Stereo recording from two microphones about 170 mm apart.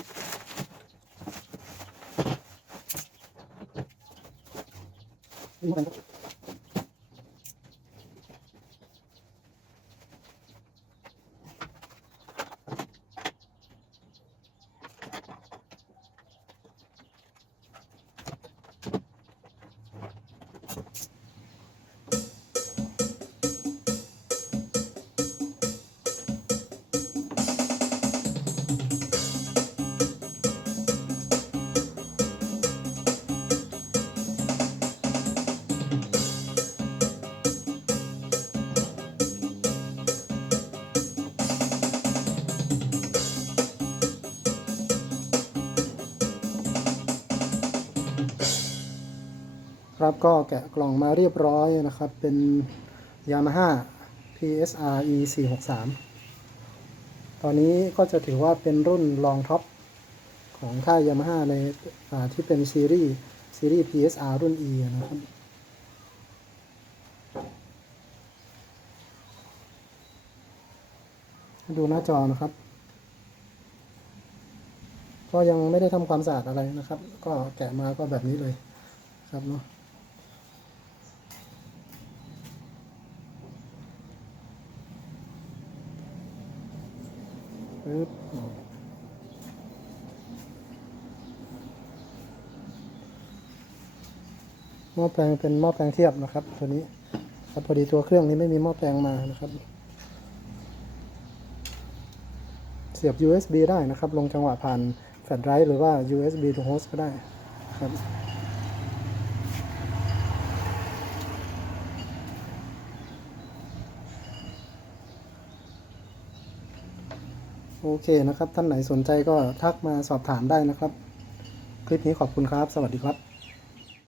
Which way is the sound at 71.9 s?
20° left (ahead or behind).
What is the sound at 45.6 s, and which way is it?
Music, 5° right (ahead or behind).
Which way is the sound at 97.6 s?
25° left (ahead or behind).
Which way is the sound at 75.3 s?
20° left (ahead or behind).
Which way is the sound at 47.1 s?
15° left (ahead or behind).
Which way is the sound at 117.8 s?
20° left (ahead or behind).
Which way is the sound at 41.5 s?
15° left (ahead or behind).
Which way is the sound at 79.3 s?
25° left (ahead or behind).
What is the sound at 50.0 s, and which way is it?
Speech, 20° left (ahead or behind).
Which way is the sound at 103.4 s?
20° left (ahead or behind).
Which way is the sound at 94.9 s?
25° left (ahead or behind).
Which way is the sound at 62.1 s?
25° left (ahead or behind).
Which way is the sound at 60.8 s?
20° left (ahead or behind).